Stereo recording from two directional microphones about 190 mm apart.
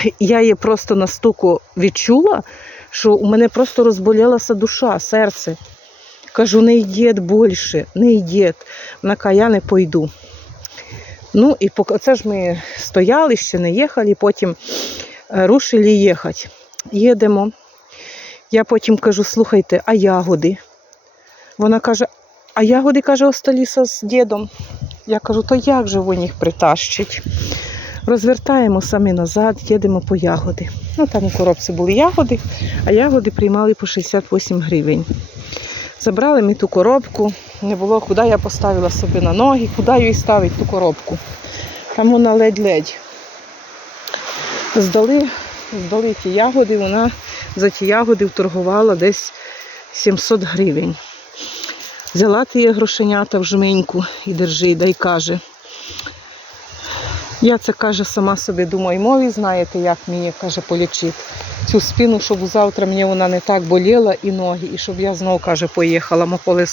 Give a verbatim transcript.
я її просто настільки відчула, що у мене просто розболілася душа, серце. Кажу, не йдіть більше, не йдіть. Вона каже, я не пойду. Ну, і це ж ми стояли, ще не їхали, потім рушили їхати. Їдемо. Я потім кажу, слухайте, а ягоди? Вона каже, а ягоди, каже, осталися з дідом. Я кажу, то як же він їх притащить? Розвертаємо самі назад, їдемо по ягоди. Ну, там у коробці були ягоди, а ягоди приймали по шістдесят вісім гривень. Забрали ми ту коробку, не було, куди я поставила собі на ноги, куди її ставити ту коробку. Там вона ледь-ледь. Здали, здали ті ягоди, вона за ті ягоди вторгувала десь сімсот гривень. Взяла ті грошенята в жменьку і держи, да й каже. Я це, каже, сама собі думаю, мові, знаєте, як мені, каже, полічити цю спину, щоб завтра мені вона не так боліла і ноги, і щоб я знову, каже, поїхала, мо колесо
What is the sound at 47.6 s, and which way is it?
Speech, 20° left (ahead or behind).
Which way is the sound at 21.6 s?
10° left (ahead or behind).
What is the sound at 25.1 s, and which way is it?
Speech, 15° left (ahead or behind).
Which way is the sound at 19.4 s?
5° left (ahead or behind).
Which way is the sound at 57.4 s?
25° left (ahead or behind).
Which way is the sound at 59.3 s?
25° left (ahead or behind).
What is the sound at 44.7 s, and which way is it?
Speech, 25° left (ahead or behind).